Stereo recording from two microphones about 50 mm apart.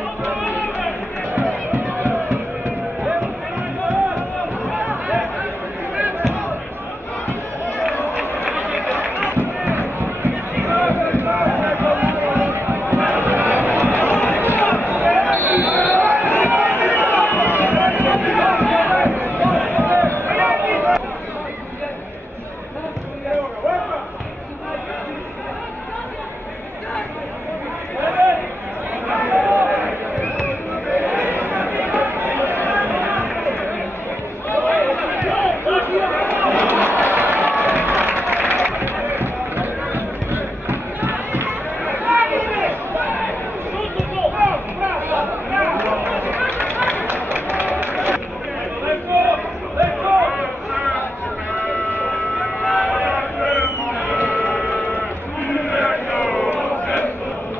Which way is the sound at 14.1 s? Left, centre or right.
Left.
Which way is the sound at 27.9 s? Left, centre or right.
Right.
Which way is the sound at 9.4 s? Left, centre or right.
Right.